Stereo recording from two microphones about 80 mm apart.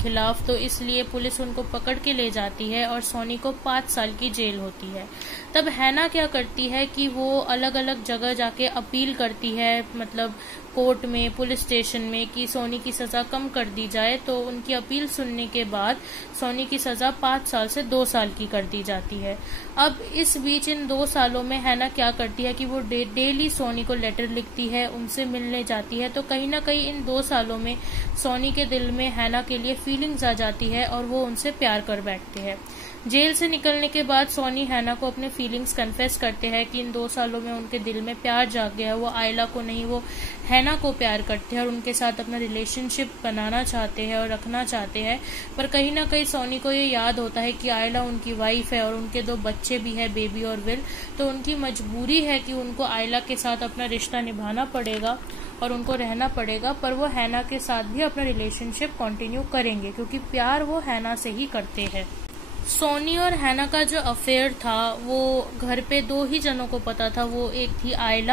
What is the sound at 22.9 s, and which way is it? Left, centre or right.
A woman's voice, left.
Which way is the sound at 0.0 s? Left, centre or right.
Left.